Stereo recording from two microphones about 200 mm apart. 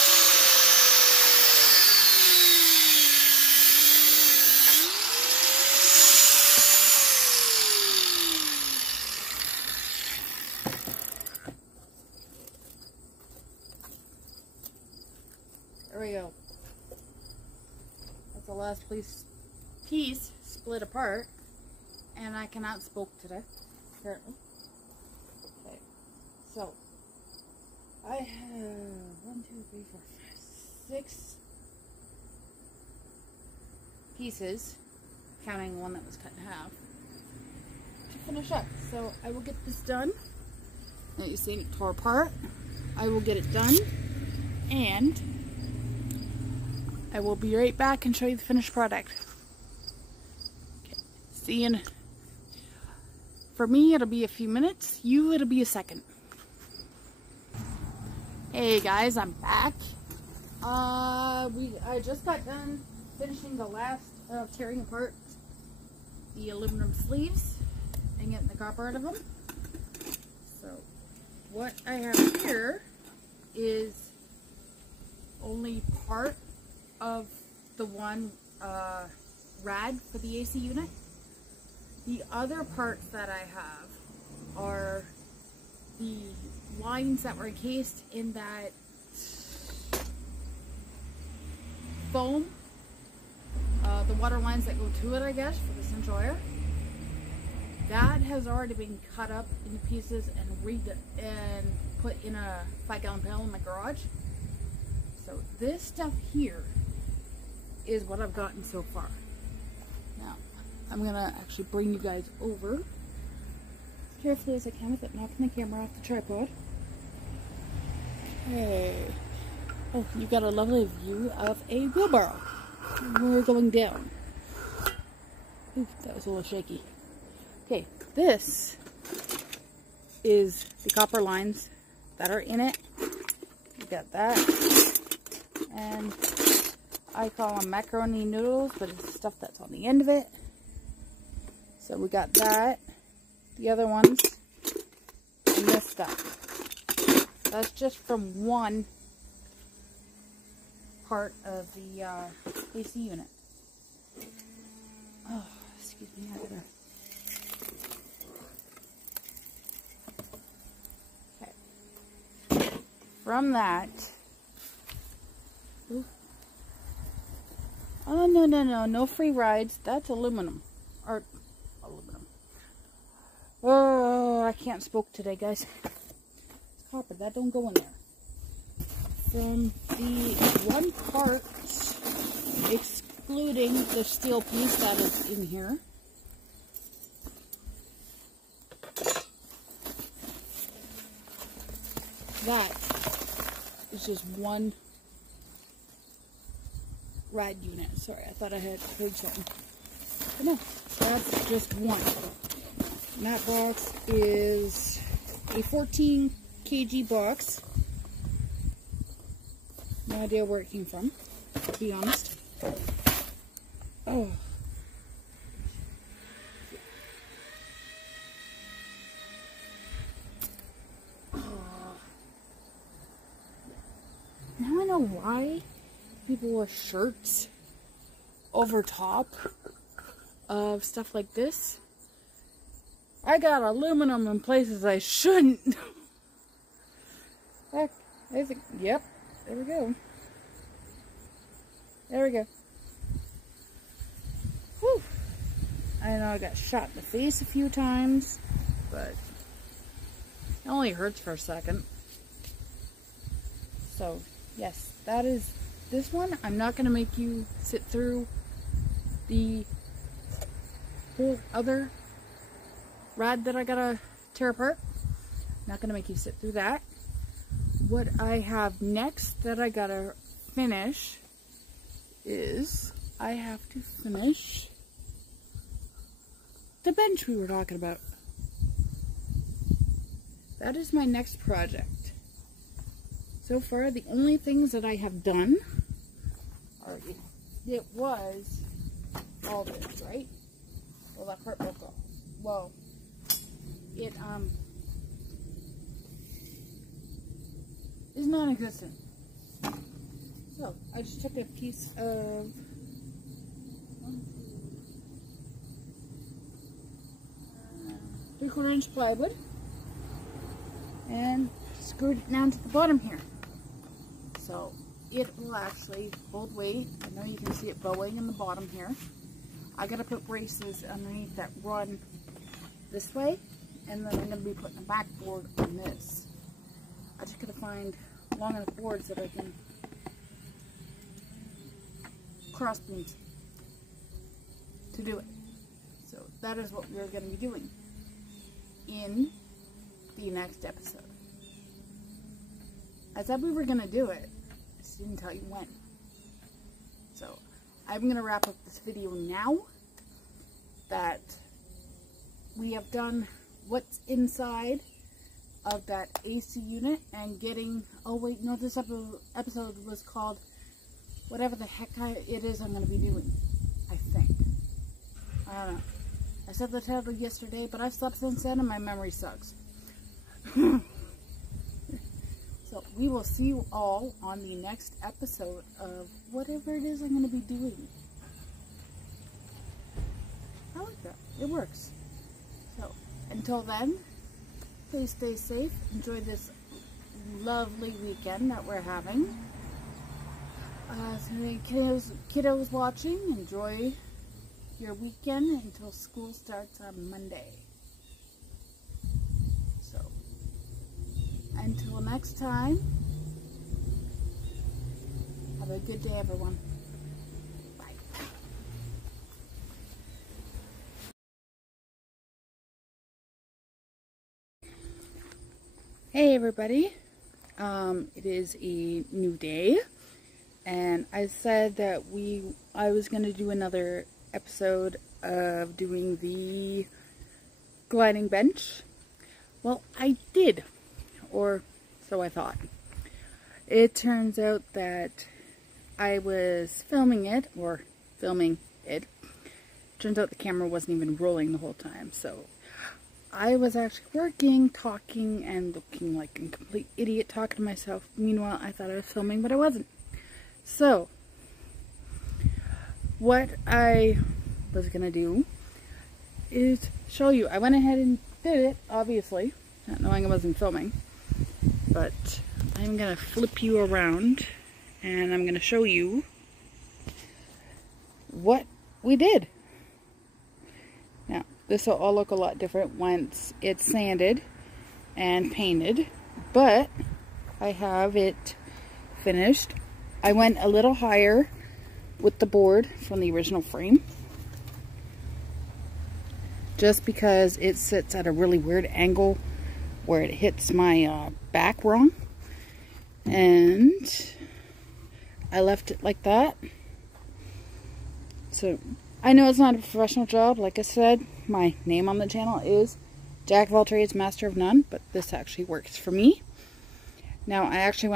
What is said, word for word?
There we go. That's the last piece, piece split apart. And I cannot smoke today, apparently. Okay, so I have one, two, three, four, five, six pieces, counting one that was cut in half, to finish up. So I will get this done. Now you see it tore apart. I will get it done, and I will be right back and show you the finished product. Okay, see you in. For me, it'll be a few minutes. You, it'll be a second. Hey guys, I'm back. Uh, we I just got done finishing the last of uh, tearing apart the aluminum sleeves and getting the copper out of them. So, what I have here is only part of the one uh, rad for the A C unit. The other parts that I have are the lines that were encased in that foam, uh, the water lines that go to it, I guess, for the central air. That has already been cut up into pieces and re and put in a five gallon pail in my garage. So this stuff here is what I've gotten so far. Now, I'm gonna actually bring you guys over as carefully as I can without knocking the camera off the tripod. Okay. Oh, you got a lovely view of a wheelbarrow. We're going down. Ooh, that was a little shaky. Okay, this is the copper lines that are in it. You got that. And I call them macaroni noodles, but it's stuff that's on the end of it. So we got that, the other ones, and this stuff. That's just from one part of the uh, A C unit. Oh, excuse me, I gotta... Okay. From that... Ooh. Oh, no, no, no, no free rides. That's aluminum. Or, aluminum. Oh, I can't smoke today, guys. It's copper. That don't go in there. From the one part, excluding the steel piece that is in here, that is just one ride unit. Sorry, I thought I had heard something. But no, that's just one. And that box is a fourteen kilogram box. No idea where it came from, to be honest. Oh. Oh. Now I know why people wear shirts over top of stuff like this. I got aluminum in places I shouldn't. Heck, I think, yep. There we go. There we go. Whew. I know I got shot in the face a few times, but it only hurts for a second. So, yes, that is this one. I'm not going to make you sit through the whole other rad that I got to tear apart. I'm not going to make you sit through that. What I have next that I gotta finish is I have to finish the bench we were talking about. That is my next project. So far, the only things that I have done are, it was all this, right? Well, that part broke off. Well, it, um, is non-existent. So, I just took a piece of three quarter inch plywood and screwed it down to the bottom here. So it will actually hold weight. I know you can see it bowing in the bottom here. I gotta put braces underneath that run this way, and then I'm gonna be putting a backboard on this. I just gotta find long enough boards that I can cross beams to do it. So that is what we're gonna be doing in the next episode. I said we were gonna do it, I just didn't tell you when. So I'm gonna wrap up this video now that we have done what's inside of that A C unit and getting, oh wait, no, this episode was called whatever the heck I, it is I'm gonna be doing, I think. I don't know. I said the title yesterday, but I've slept since then and my memory sucks. So we will see you all on the next episode of whatever it is I'm going to be doing. I like that. It works. So until then, please stay safe. Enjoy this lovely weekend that we're having. Uh, so kiddos, kiddos watching, enjoy your weekend until school starts on Monday. So, until next time, have a good day, everyone. Bye. Hey everybody, um, it is a new day, and I said that we, I was going to do another episode of doing the gliding bench. Well, I did, or so I thought. It turns out that I was filming it, or filming it. Turns out the camera wasn't even rolling the whole time, so I was actually working, talking, and looking like a complete idiot talking to myself. Meanwhile, I thought I was filming, but I wasn't. So, what I was going to do is show you. I went ahead and did it, obviously, not knowing I wasn't filming. But I'm going to flip you around and I'm going to show you what we did. Now, this will all look a lot different once it's sanded and painted, but I have it finished. I went a little higher with the board from the original frame, just because it sits at a really weird angle where it hits my uh, back wrong, and I left it like that. So I know it's not a professional job. Like I said, my name on the channel is Jack of all trades, master of none, but this actually works for me. Now I actually want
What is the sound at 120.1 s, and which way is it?
Speech, 30° right (ahead or behind).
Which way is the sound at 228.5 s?
35° right (ahead or behind).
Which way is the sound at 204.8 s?
35° right (ahead or behind).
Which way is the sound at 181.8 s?
30° right (ahead or behind).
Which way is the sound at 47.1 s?
5° right (ahead or behind).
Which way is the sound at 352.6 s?
15° left (ahead or behind).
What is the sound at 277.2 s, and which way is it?
Speech, 45° left (ahead or behind).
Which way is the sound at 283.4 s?
50° left (ahead or behind).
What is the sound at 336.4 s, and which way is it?
Speech, 15° left (ahead or behind).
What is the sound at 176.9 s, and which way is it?
Speech, 25° right (ahead or behind).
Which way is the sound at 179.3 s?
30° right (ahead or behind).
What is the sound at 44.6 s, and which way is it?
Speech, 30° right (ahead or behind).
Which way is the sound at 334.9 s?
15° left (ahead or behind).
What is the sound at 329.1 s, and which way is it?
Cricket, 5° right (ahead or behind).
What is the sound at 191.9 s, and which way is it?
Clip-clop, 30° right (ahead or behind).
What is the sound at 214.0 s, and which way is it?
Speech, 30° right (ahead or behind).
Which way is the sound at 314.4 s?
15° left (ahead or behind).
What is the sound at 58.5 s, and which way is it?
Speech, 5° right (ahead or behind).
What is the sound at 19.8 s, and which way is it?
Speech, centre (ahead or behind).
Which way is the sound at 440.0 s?
5° left (ahead or behind).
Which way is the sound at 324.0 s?
Centre (ahead or behind).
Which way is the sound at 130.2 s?
10° right (ahead or behind).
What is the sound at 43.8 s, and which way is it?
Vehicle, 55° left (ahead or behind).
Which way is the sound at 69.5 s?
5° right (ahead or behind).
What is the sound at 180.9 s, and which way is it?
Speech, 15° right (ahead or behind).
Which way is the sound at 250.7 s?
5° right (ahead or behind).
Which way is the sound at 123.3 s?
30° right (ahead or behind).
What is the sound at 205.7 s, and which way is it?
Speech, 35° right (ahead or behind).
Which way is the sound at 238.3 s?
10° right (ahead or behind).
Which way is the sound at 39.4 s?
10° right (ahead or behind).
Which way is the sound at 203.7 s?
15° right (ahead or behind).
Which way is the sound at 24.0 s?
Centre (ahead or behind).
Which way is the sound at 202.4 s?
25° right (ahead or behind).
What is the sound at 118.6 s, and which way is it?
Speech, 30° right (ahead or behind).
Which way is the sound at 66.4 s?
5° right (ahead or behind).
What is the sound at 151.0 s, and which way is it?
Speech, 5° right (ahead or behind).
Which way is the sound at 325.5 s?
Centre (ahead or behind).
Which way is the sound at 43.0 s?
30° right (ahead or behind).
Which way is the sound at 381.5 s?
15° left (ahead or behind).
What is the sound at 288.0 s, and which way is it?
Speech, 15° left (ahead or behind).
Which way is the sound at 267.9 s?
15° right (ahead or behind).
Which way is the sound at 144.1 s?
5° right (ahead or behind).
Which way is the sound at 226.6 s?
25° right (ahead or behind).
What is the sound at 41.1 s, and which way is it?
Speech, 20° right (ahead or behind).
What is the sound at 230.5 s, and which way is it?
Speech, 5° right (ahead or behind).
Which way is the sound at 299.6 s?
10° right (ahead or behind).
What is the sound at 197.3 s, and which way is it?
Speech, 35° right (ahead or behind).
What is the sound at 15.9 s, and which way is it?
Cricket, centre (ahead or behind).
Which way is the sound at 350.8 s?
15° left (ahead or behind).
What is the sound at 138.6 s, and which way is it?
Speech, 10° right (ahead or behind).